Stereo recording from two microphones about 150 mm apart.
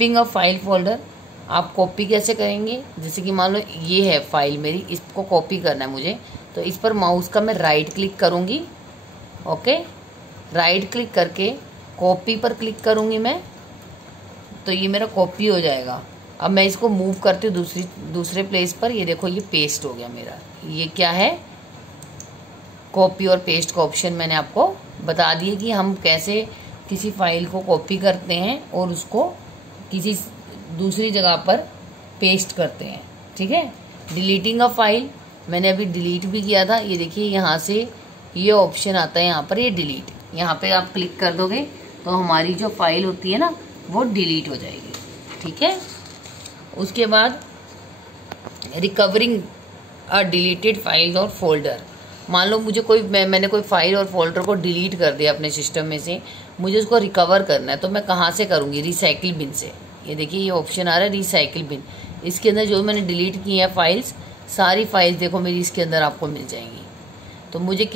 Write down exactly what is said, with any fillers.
Ping a file folder, आप copy कैसे करेंगे, जैसे कि मान लो ये है फाइल मेरी, इसको कॉपी करना है मुझे, तो इस पर माउस का मैं राइट क्लिक करूँगी। ओके, राइट क्लिक करके कॉपी पर क्लिक करूँगी मैं, तो ये मेरा कॉपी हो जाएगा। अब मैं इसको मूव करती हूँ दूसरी दूसरे प्लेस पर, ये देखो ये पेस्ट हो गया मेरा। ये क्या है, कॉपी और पेस्ट का ऑप्शन मैंने आपको बता दिया कि हम कैसे किसी फाइल को कॉपी करते हैं और उसको किसी दूसरी जगह पर पेस्ट करते हैं। ठीक है, डिलीटिंग अ फाइल मैंने अभी डिलीट भी किया था। ये देखिए यहाँ से ये ऑप्शन आता है, यहाँ पर ये डिलीट, यहाँ पे आप क्लिक कर दोगे तो हमारी जो फाइल होती है ना वो डिलीट हो जाएगी। ठीक है, उसके बाद रिकवरिंग अ डिलीटेड फाइल और फोल्डर, मान लो मुझे कोई मैं, मैंने कोई फाइल और फोल्डर को डिलीट कर दिया अपने सिस्टम में से, मुझे उसको रिकवर करना है, तो मैं कहाँ से करूँगी, रिसाइकिल बिन से। ये देखिए ये ऑप्शन आ रहा है रिसाइकिल बिन, इसके अंदर जो मैंने डिलीट की है फाइल्स, सारी फाइल्स देखो मेरी इसके अंदर आपको मिल जाएंगी। तो मुझे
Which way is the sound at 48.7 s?
50° right (ahead or behind).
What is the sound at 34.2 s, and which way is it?
A woman's voice, 35° right (ahead or behind).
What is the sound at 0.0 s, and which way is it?
A woman's voice, 35° right (ahead or behind).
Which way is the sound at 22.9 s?
25° right (ahead or behind).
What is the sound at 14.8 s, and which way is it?
Speech, 30° right (ahead or behind).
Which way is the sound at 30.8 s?
40° right (ahead or behind).